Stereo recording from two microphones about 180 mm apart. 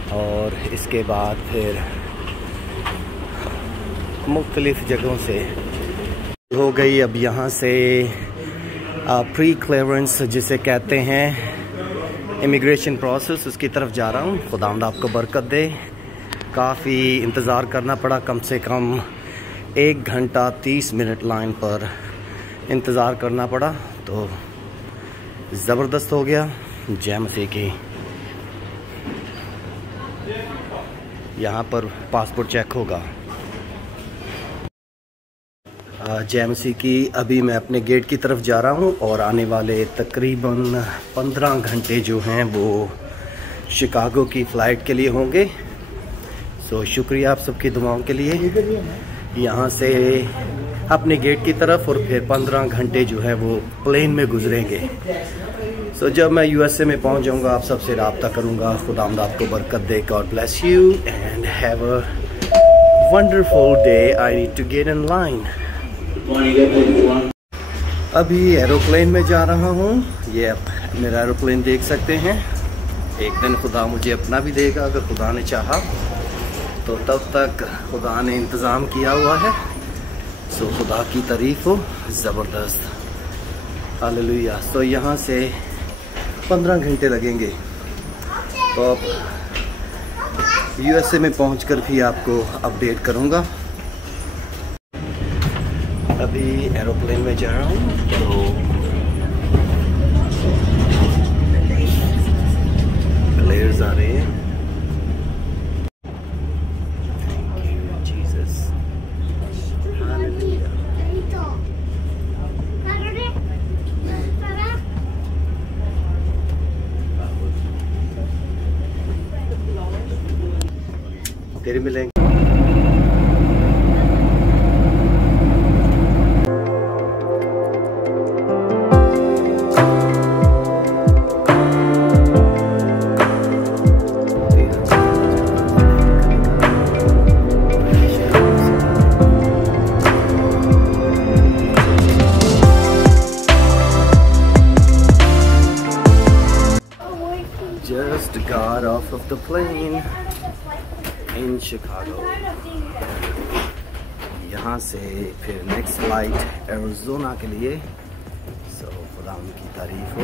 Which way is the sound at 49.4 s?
10° right (ahead or behind).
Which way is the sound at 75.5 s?
Centre (ahead or behind).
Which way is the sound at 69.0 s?
10° right (ahead or behind).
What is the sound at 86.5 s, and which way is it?
Speech, 20° right (ahead or behind).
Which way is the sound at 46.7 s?
10° right (ahead or behind).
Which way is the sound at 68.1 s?
15° right (ahead or behind).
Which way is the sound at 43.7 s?
10° right (ahead or behind).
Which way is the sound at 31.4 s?
5° right (ahead or behind).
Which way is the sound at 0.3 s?
10° right (ahead or behind).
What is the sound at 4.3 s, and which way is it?
Speech, 10° right (ahead or behind).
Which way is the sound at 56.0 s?
5° right (ahead or behind).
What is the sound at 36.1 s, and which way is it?
Speech, 5° right (ahead or behind).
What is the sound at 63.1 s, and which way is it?
A man's voice, 5° right (ahead or behind).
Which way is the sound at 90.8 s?
20° right (ahead or behind).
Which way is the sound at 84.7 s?
10° right (ahead or behind).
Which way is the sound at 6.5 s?
15° right (ahead or behind).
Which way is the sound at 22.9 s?
10° right (ahead or behind).